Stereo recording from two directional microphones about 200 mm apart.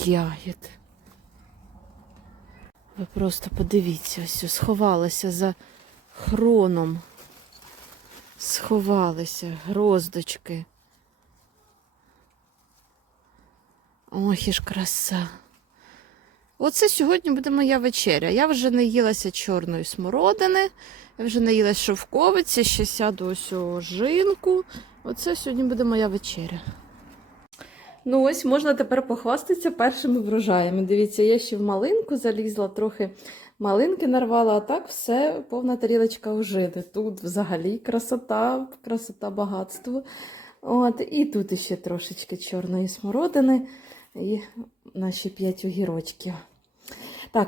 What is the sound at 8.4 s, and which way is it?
Speech, 40° right (ahead or behind).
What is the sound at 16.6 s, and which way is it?
Speech, 50° right (ahead or behind).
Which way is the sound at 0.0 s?
50° right (ahead or behind).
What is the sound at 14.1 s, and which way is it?
Speech, 45° right (ahead or behind).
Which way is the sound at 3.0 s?
30° right (ahead or behind).